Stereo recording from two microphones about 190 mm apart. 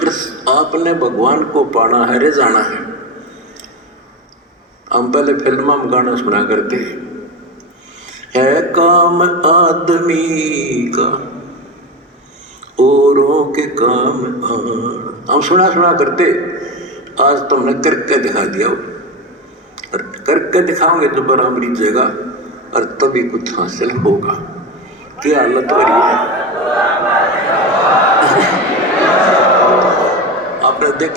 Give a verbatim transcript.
आपने भगवान को पाना है रे जाना है। हम पहले फिल्म में गाना सुना करते है, काम आदमी का औरों के काम आना, हम सुना सुना करते। आज तुमने करके दिखा दिया, और करके दिखाओगे तो बराबरी जगह और तभी कुछ हासिल होगा। क्या हालत हो रही है आपने देख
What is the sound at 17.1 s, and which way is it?
A man's voice, 40° right (ahead or behind).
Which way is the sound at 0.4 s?
40° right (ahead or behind).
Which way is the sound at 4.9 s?
40° right (ahead or behind).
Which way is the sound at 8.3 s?
35° right (ahead or behind).